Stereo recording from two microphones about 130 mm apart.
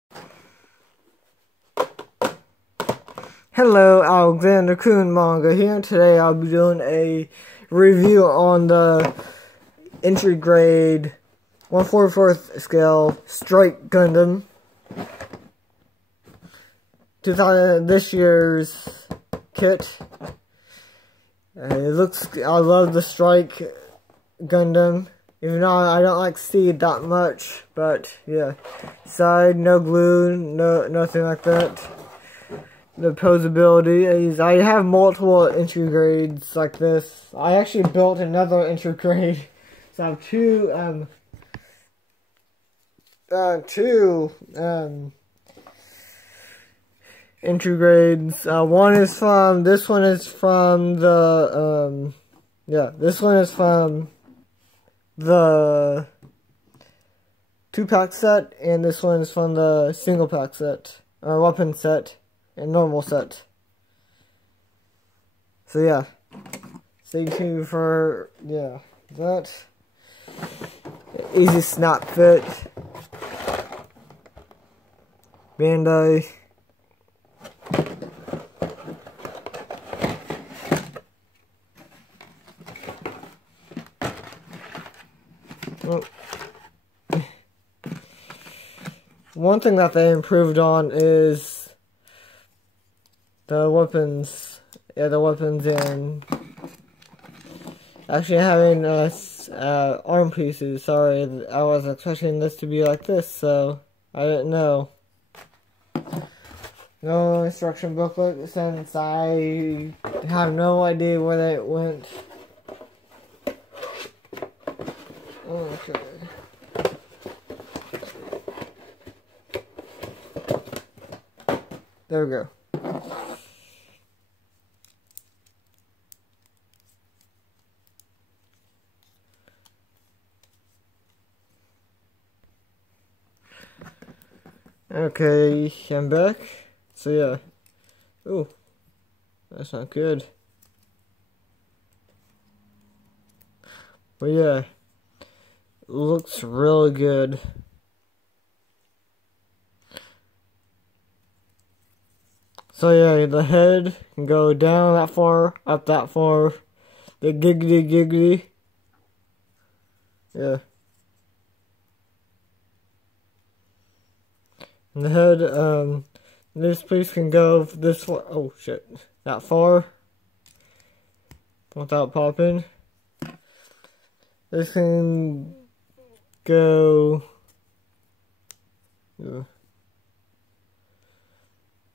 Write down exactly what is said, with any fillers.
Hello, Alexander Coon Manga here. Today I'll be doing a review on the entry grade one forty-fourth scale Strike Gundam. This year's kit. Uh, it looks, I love the Strike Gundam. Even though I don't like Seed that much, but yeah. Side, no glue, no nothing like that. The posability is, I have multiple entry grades like this. I actually built another entry grade. So I have two, um, uh, two, um, entry grades. Uh, one is from, this one is from the, um, yeah, this one is from the two-pack set, and this one is from the single-pack set, or weapon set, and normal set. So yeah, stay tuned for, yeah, that. Easy snap fit. Bandai. Oh. One thing that they improved on is the weapons, yeah, the weapons and actually having uh, uh, arm pieces. Sorry, I was expecting this to be like this, so I didn't know. No instruction booklet since I have no idea where they went. Okay. There we go. Okay, I'm back. So yeah. Ooh, that's not good. But yeah, looks really good. So yeah, the head can go down that far, up that far. The giggity giggity. Yeah. And the head, um, this piece can go this far. Oh shit, that far without popping. This can go. Yeah.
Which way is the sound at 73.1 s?
15° left (ahead or behind).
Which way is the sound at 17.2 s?
35° left (ahead or behind).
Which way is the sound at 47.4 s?
10° left (ahead or behind).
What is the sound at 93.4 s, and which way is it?
Speech, 40° left (ahead or behind).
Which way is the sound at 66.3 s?
15° left (ahead or behind).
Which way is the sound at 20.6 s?
30° left (ahead or behind).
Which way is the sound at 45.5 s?
30° left (ahead or behind).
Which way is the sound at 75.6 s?
20° left (ahead or behind).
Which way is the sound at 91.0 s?
45° left (ahead or behind).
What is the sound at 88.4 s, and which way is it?
Printer, 50° left (ahead or behind).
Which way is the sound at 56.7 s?
30° left (ahead or behind).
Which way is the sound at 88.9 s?
50° left (ahead or behind).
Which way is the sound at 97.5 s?
50° left (ahead or behind).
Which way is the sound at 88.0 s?
50° left (ahead or behind).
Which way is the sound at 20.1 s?
15° left (ahead or behind).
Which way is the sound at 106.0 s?
35° left (ahead or behind).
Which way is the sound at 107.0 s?
30° left (ahead or behind).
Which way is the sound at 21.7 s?
30° left (ahead or behind).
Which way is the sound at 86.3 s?
10° left (ahead or behind).